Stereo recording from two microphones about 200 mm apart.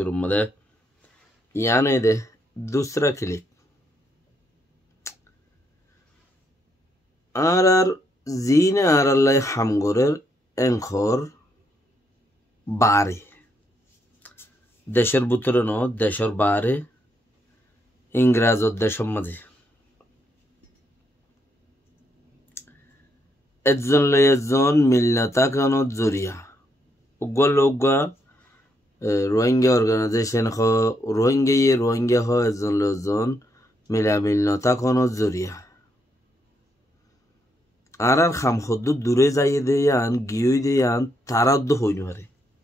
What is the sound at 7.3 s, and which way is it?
Speech, 15° left (ahead or behind).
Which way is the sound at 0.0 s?
5° left (ahead or behind).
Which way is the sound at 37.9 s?
15° left (ahead or behind).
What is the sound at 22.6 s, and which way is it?
Clicking, 15° left (ahead or behind).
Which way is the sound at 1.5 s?
15° left (ahead or behind).